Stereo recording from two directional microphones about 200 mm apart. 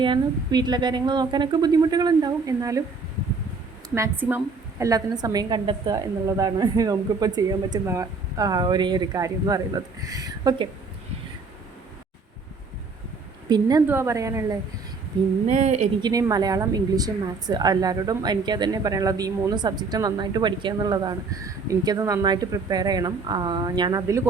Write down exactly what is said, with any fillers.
ചെയ്യാൻ വീട്ടിലെ കാര്യങ്ങൾ നോക്കാനൊക്കെ ബുദ്ധിമുട്ടുകളുണ്ടാവും. എന്നാലും മാക്സിമം എല്ലാത്തിനും സമയം കണ്ടെത്തുക എന്നുള്ളതാണ് നമുക്കിപ്പോൾ ചെയ്യാൻ പറ്റുന്ന ഒരേ ഒരു കാര്യം എന്ന് പറയുന്നത്. ഓക്കെ, പിന്നെ എന്തുവാ പറയാനുള്ളത്? പിന്നെ എനിക്കിനി മലയാളം, ഇംഗ്ലീഷ്, മാത്സ് എല്ലാവരോടും എനിക്കത് തന്നെ പറയാനുള്ളത്. ഈ മൂന്ന് സബ്ജക്റ്റ് നന്നായിട്ട് പഠിക്കുക എന്നുള്ളതാണ്. എനിക്കത് നന്നായിട്ട് പ്രിപ്പയർ ചെയ്യണം. ഞാൻ അതിൽ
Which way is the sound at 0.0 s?
20° right (ahead or behind).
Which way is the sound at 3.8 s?
15° right (ahead or behind).